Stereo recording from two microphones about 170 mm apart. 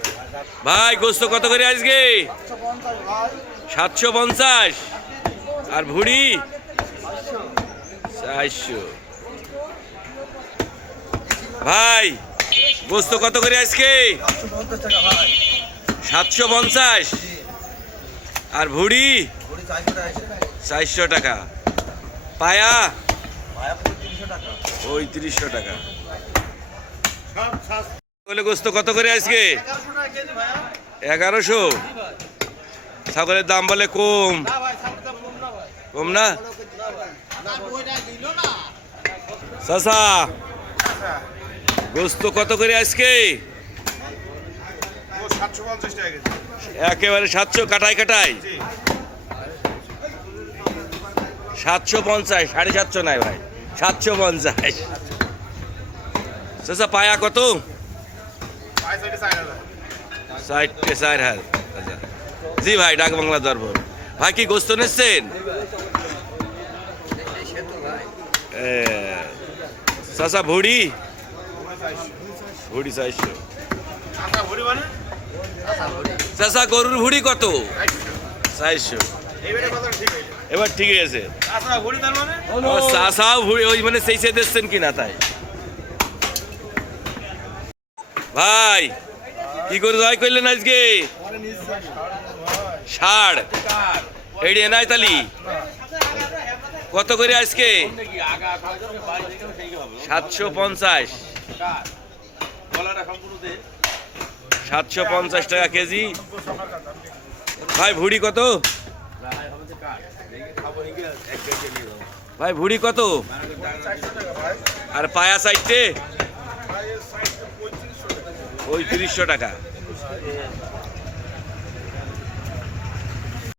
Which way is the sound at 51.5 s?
5° left (ahead or behind).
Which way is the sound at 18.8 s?
10° right (ahead or behind).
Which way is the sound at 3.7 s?
Centre (ahead or behind).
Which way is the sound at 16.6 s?
5° right (ahead or behind).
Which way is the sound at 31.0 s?
Centre (ahead or behind).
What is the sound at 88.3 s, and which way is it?
Speech, centre (ahead or behind).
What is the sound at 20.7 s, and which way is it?
A man's voice, 5° right (ahead or behind).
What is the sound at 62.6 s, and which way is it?
A man's voice, centre (ahead or behind).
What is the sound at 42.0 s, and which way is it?
A man's voice, 5° right (ahead or behind).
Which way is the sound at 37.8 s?
35° right (ahead or behind).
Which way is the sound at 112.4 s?
5° left (ahead or behind).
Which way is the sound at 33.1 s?
Centre (ahead or behind).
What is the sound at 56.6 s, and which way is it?
Speech, 5° left (ahead or behind).